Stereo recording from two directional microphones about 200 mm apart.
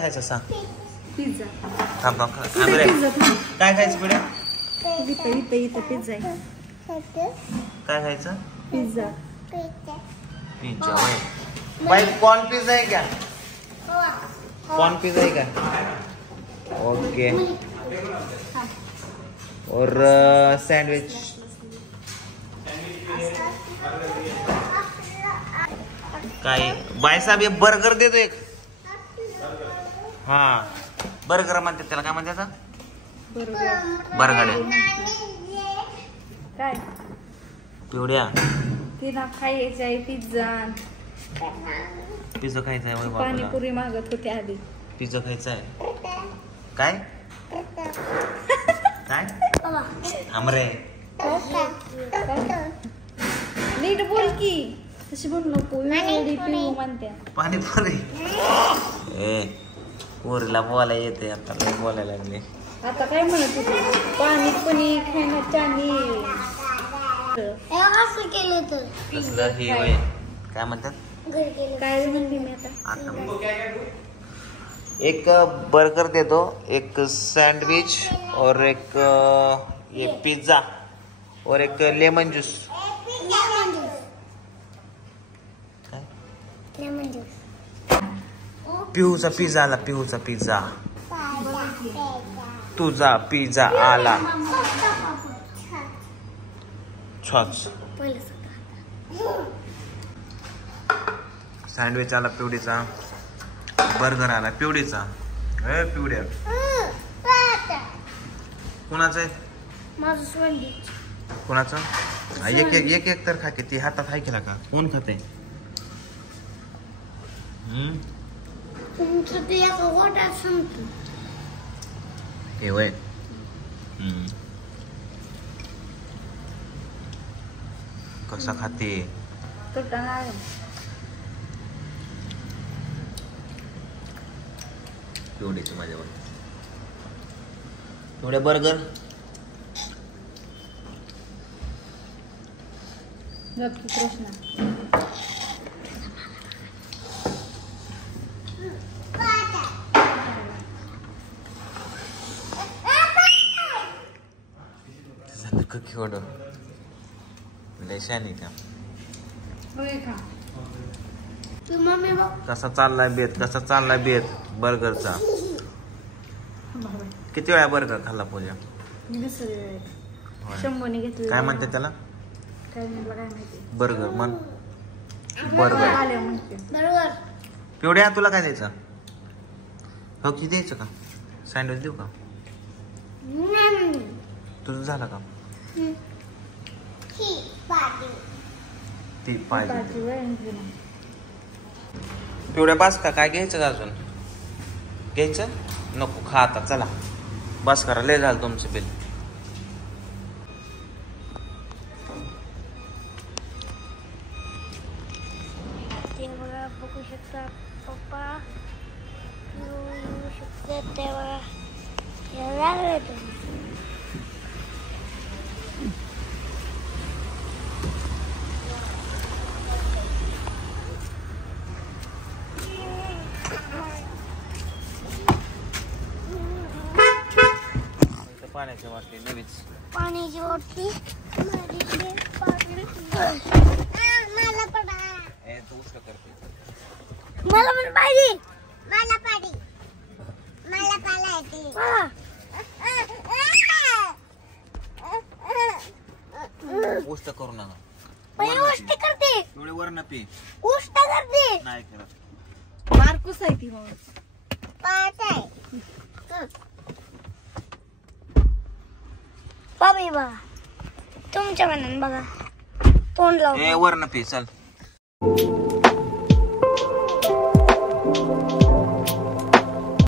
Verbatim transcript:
खायचं सांग. पिझ्झा. थांब थांब खा. काय खायचं पुढे? इथं इथं इथं पिझ्झा आहे. काय खायचं? पिझ्झा. पिझ्झा होय. भाई कॉर्न पिझ्झा है क्या? कॉर्न पिज़्ज़ा है क्या? ओके. और सैंडविच. काय बाय साहब ये बर्गर दे दो एक. हाँ बर्गर म्हणतात त्याला. काय म्हणतात? बर्गर. बर्गर काय पिवड्या तिला खायचं आहे. पिझ्झा. पिझ्झा खायचा आहे. पाणीपुरी मागत होते आधी. पिझ्झा खायचा आहे. काय काय आमरे नीट बोल की. तशी बोल नको. म्हणते पाणीपुरी. ए पोरीला बोलायला येते आता. लय बोलायला लागले आता. काय म्हणत होते? पाणीपुरी खाण्याच्यानी असं केलं तर कसलं हे होय. काय म्हणतात? काय म्हणते मी आता? एक बर्गर दे दो, एक सैंडविच और एक ये पिज्जा और एक lemon juice. Lemon juice. पिहूचा pizza आला. पिहूचा पिझ्झा. तुझा पिझ्झा आला. छॉच. सैंडविच आला पिवडीचा. बर्गर आला पिवडीचा. ए पिवड्या कुणाचं आहे? माझं सँडविच. कुणाचं? एक एक एक एक तर खा की. ती हातात हाय केला का? कोण खाते? हम्म तुमचं ते एक गोटा संपतं. हे वय. हम्म कसा खाते? कटाळा आहे. पिवडीची माझ्यावर. पिवड्या बर्गर. कृष्ण खेळ लेशानी का कसा चाललाय बेत? कसा चाललाय बेत बर्गरचा? किती वेळा बर्गर खाल्ला पूजा? काय म्हणते त्याला? बर्गर म्हण. बर्गर. पिवड्या तुला काय द्यायचं? हो किती द्यायचं का? सँडविच देऊ का? तुझं झालं का? ती पाहिजे. पिवड्या बस का? काय घ्यायचं अजून? घ्यायचं नको. खा आता. चला बस करा. लय झालं तुमचं बिल. बघू शकता पप्पा. तेव्हा पाण्याची वाटली नवीच. पाण्याची वाटली मला पडा. ए तू उसका करते. मला पण पाहिजे. मला पाडी. मला पाला येते. उष्ट करू नका. पहिले उष्ट करते. एवढे वर न पी. उष्ट करते. नाही करत. मार्कुस आहे ती मग. पाच आहे. बाबी बघा तुमच्या मनाने बघा. तोंड लाव. ए वर न पी. चल.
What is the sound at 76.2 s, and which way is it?
A man's voice, 25° left (ahead or behind).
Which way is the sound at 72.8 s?
Centre (ahead or behind).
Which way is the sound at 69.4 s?
5° right (ahead or behind).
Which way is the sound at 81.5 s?
55° left (ahead or behind).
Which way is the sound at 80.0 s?
40° left (ahead or behind).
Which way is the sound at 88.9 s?
15° left (ahead or behind).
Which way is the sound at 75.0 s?
50° left (ahead or behind).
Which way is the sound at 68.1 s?
35° left (ahead or behind).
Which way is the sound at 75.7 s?
35° left (ahead or behind).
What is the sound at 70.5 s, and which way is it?
A woman's voice, 20° left (ahead or behind).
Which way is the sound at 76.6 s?
40° left (ahead or behind).